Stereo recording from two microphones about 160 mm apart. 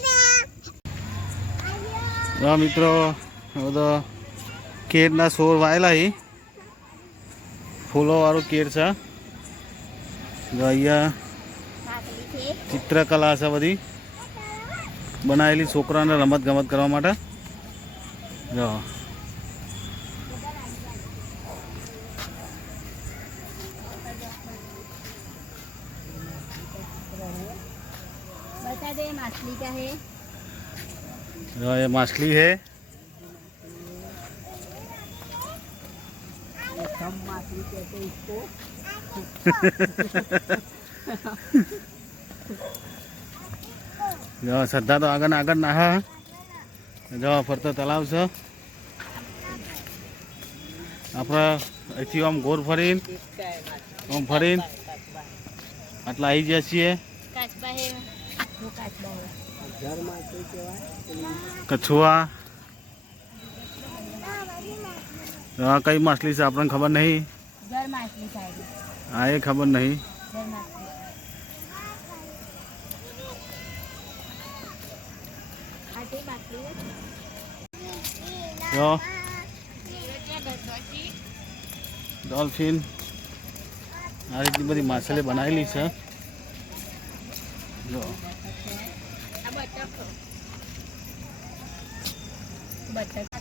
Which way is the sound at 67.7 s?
15° left (ahead or behind).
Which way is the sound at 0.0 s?
70° left (ahead or behind).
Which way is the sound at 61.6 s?
5° right (ahead or behind).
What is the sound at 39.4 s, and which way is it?
Speech, 15° right (ahead or behind).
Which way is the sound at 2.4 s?
Centre (ahead or behind).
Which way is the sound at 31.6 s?
30° right (ahead or behind).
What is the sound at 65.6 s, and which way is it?
Speech, 15° right (ahead or behind).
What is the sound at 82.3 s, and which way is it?
Speech, 10° left (ahead or behind).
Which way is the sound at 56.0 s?
5° right (ahead or behind).